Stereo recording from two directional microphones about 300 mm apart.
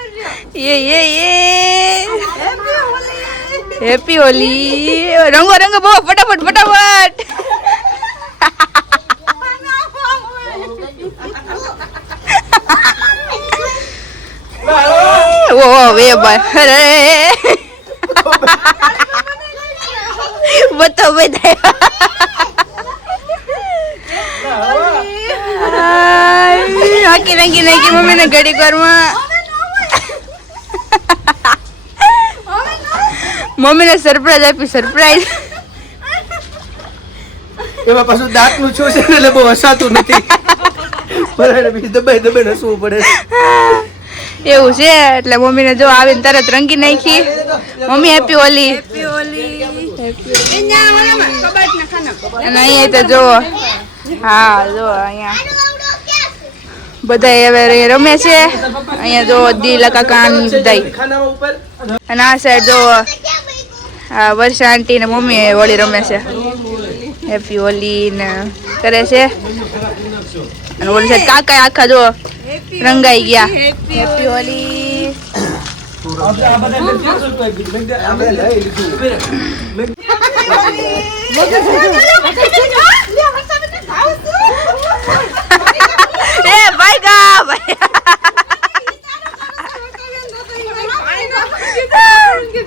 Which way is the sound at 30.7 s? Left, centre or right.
Centre.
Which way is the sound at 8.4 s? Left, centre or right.
Centre.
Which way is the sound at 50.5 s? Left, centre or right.
Left.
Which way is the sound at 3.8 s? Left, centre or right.
Centre.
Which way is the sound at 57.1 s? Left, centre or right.
Centre.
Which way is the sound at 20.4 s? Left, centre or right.
Centre.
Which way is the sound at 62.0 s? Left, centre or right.
Centre.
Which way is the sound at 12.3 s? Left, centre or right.
Centre.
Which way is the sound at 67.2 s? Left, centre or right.
Centre.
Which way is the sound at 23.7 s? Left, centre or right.
Centre.